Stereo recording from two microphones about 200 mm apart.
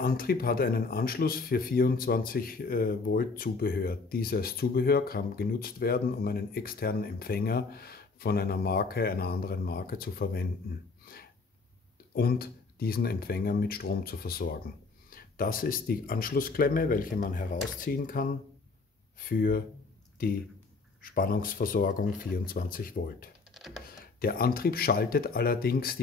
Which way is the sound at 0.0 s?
45° left (ahead or behind).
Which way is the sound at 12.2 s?
50° left (ahead or behind).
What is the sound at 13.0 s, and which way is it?
Speech, 50° left (ahead or behind).